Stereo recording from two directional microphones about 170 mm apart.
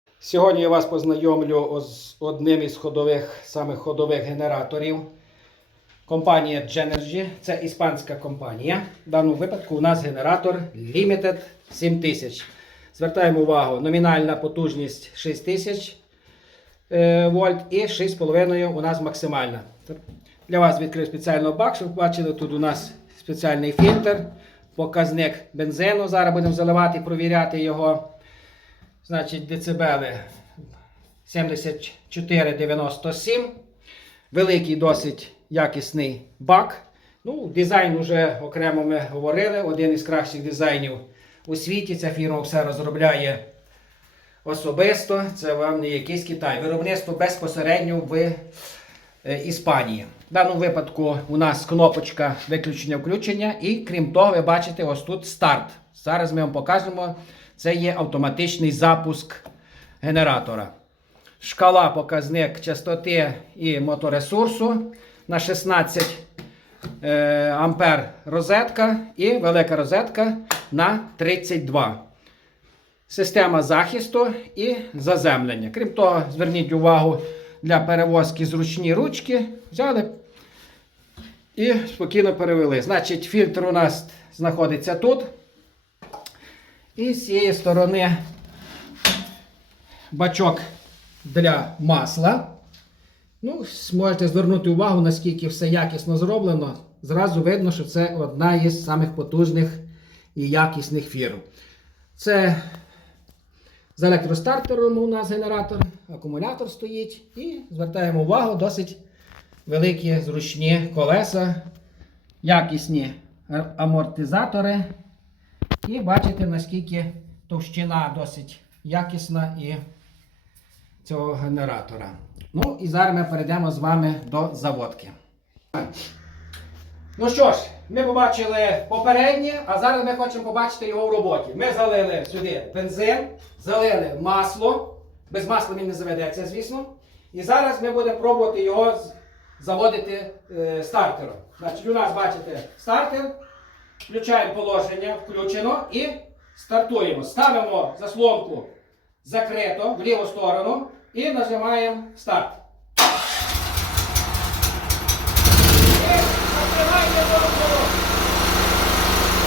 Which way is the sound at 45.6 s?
5° right (ahead or behind).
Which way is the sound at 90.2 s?
Centre (ahead or behind).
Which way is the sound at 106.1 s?
15° right (ahead or behind).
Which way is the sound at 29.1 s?
5° left (ahead or behind).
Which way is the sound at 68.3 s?
5° left (ahead or behind).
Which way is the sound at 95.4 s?
25° right (ahead or behind).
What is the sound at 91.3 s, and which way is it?
Speech, 10° right (ahead or behind).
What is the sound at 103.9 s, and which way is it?
Speech, 25° right (ahead or behind).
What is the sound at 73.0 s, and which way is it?
Speech, 5° left (ahead or behind).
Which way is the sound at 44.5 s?
10° right (ahead or behind).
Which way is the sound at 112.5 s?
5° right (ahead or behind).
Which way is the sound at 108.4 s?
Centre (ahead or behind).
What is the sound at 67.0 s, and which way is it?
Speech, 5° left (ahead or behind).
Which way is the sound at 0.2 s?
Centre (ahead or behind).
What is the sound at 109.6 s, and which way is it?
Speech, centre (ahead or behind).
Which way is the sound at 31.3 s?
5° left (ahead or behind).